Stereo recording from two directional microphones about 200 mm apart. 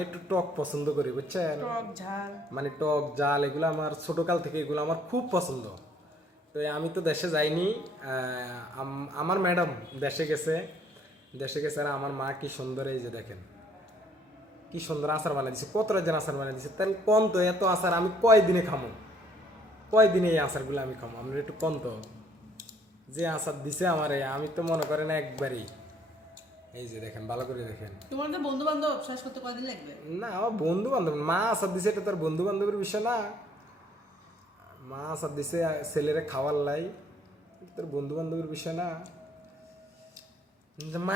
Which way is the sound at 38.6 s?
15° right (ahead or behind).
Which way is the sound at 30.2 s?
10° right (ahead or behind).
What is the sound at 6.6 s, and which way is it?
Speech, 10° right (ahead or behind).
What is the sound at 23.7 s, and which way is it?
A man's voice, 10° right (ahead or behind).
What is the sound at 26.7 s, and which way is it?
A man's voice, 10° right (ahead or behind).